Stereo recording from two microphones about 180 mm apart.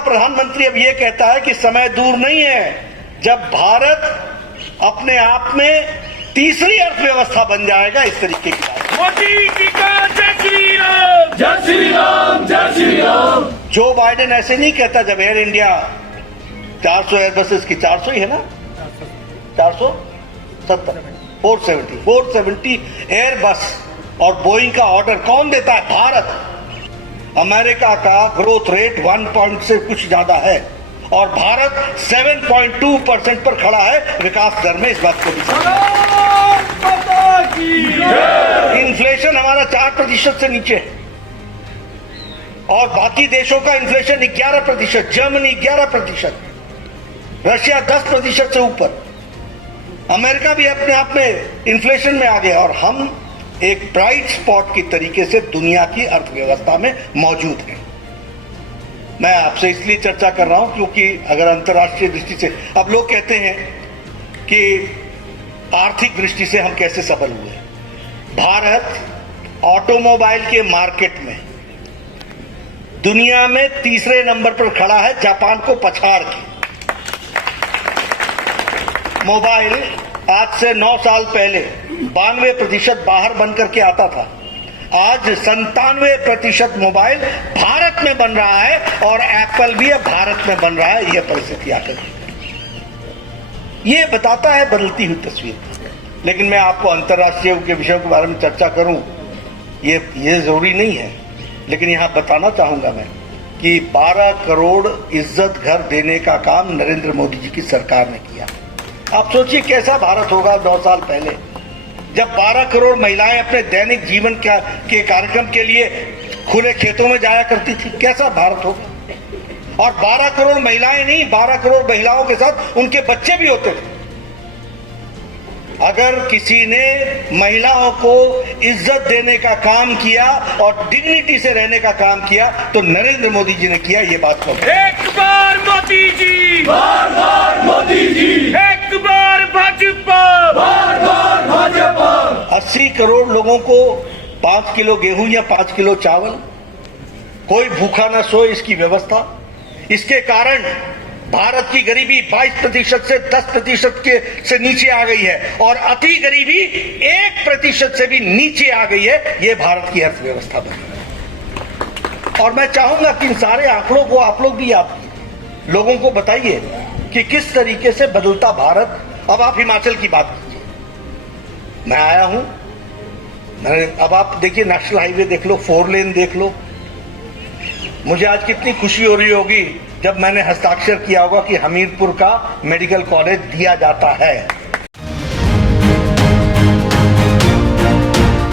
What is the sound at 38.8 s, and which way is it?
A man's voice, 45° right (ahead or behind).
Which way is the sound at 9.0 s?
10° right (ahead or behind).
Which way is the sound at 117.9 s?
45° right (ahead or behind).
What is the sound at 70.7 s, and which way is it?
A man's voice, 45° right (ahead or behind).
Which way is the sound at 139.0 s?
5° right (ahead or behind).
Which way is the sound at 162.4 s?
55° right (ahead or behind).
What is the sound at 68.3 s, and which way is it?
A man's voice, 45° right (ahead or behind).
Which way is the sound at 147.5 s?
50° right (ahead or behind).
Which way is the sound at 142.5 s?
40° right (ahead or behind).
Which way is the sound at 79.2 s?
45° right (ahead or behind).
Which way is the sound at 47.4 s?
45° right (ahead or behind).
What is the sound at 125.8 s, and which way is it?
A man's voice, 45° right (ahead or behind).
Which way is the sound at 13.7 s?
45° right (ahead or behind).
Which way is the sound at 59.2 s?
45° right (ahead or behind).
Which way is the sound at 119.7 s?
45° right (ahead or behind).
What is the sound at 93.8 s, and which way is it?
A man's voice, 45° right (ahead or behind).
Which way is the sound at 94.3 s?
45° right (ahead or behind).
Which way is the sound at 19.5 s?
45° right (ahead or behind).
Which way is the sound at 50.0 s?
45° right (ahead or behind).